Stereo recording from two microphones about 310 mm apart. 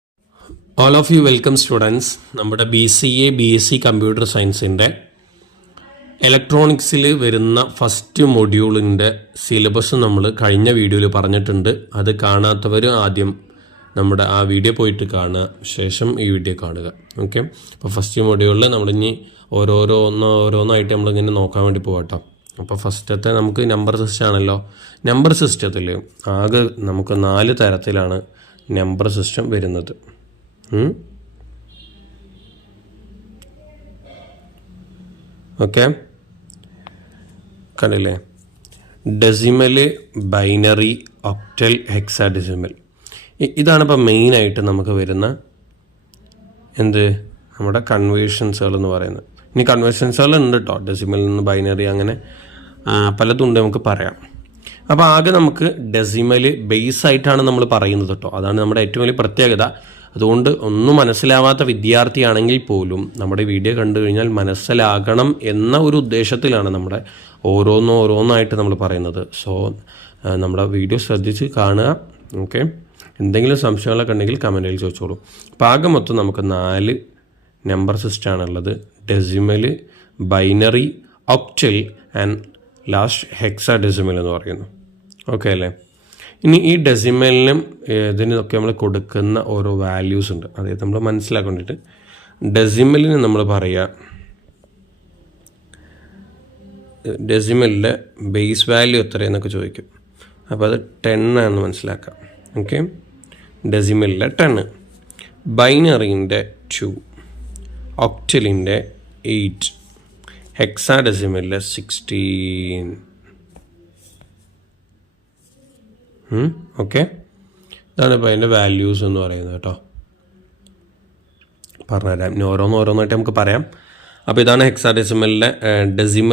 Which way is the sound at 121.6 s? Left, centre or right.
Centre.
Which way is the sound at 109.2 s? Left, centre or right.
Centre.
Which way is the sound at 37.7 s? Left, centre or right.
Centre.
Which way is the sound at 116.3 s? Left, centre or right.
Centre.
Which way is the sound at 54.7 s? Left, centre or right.
Centre.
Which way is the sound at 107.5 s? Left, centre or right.
Centre.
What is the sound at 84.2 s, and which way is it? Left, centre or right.
Speech, centre.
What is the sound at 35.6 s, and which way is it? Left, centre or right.
Speech, centre.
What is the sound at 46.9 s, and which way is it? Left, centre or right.
A man's voice, centre.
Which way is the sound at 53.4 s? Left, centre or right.
Centre.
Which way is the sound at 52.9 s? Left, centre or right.
Right.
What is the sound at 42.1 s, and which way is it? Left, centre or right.
A man's voice, centre.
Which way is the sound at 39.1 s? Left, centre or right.
Centre.